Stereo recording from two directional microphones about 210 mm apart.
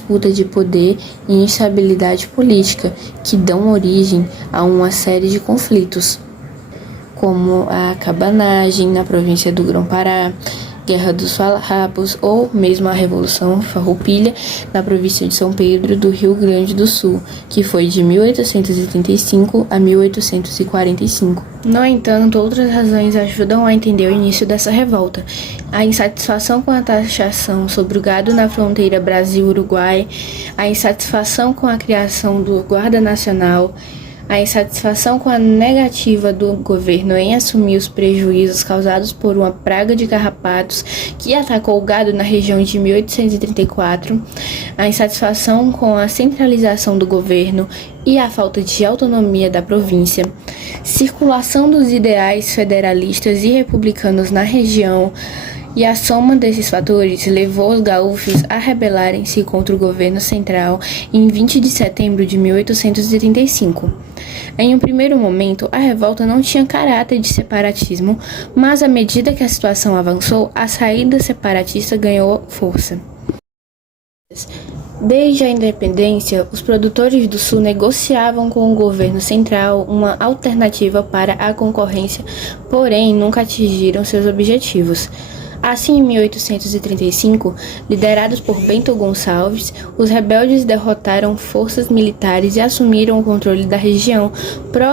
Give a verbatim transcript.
disputa de poder e instabilidade política, que dão origem a uma série de conflitos, como a cabanagem na província do Grão-Pará, Guerra dos Farrapos ou mesmo a Revolução Farroupilha na província de São Pedro do Rio Grande do Sul, que foi de mil oitocentos e trinta e cinco a mil oitocentos e quarenta e cinco. No entanto, outras razões ajudam a entender o início dessa revolta. A insatisfação com a taxação sobre o gado na fronteira Brasil-Uruguai, a insatisfação com a criação do Guarda Nacional, a insatisfação com a negativa do governo em assumir os prejuízos causados por uma praga de carrapatos que atacou o gado na região de mil oitocentos e trinta e quatro, a insatisfação com a centralização do governo e a falta de autonomia da província, circulação dos ideais federalistas e republicanos na região, e a soma desses fatores levou os gaúchos a rebelarem-se contra o governo central em vinte de setembro de mil oitocentos e trinta e cinco. Em um primeiro momento, a revolta não tinha caráter de separatismo, mas à medida que a situação avançou, a saída separatista ganhou força. Desde a independência, os produtores do Sul negociavam com o governo central uma alternativa para a concorrência, porém nunca atingiram seus objetivos. Assim, em mil oitocentos e trinta e cinco, liderados por Bento Gonçalves, os rebeldes derrotaram forças militares e assumiram o controle da região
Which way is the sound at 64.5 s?
50° right (ahead or behind).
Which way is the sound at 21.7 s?
50° right (ahead or behind).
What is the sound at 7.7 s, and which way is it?
A woman's voice, 25° right (ahead or behind).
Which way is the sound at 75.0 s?
40° right (ahead or behind).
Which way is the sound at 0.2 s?
20° right (ahead or behind).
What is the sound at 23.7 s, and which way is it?
A woman's voice, 50° right (ahead or behind).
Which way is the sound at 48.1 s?
40° right (ahead or behind).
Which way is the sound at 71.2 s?
50° right (ahead or behind).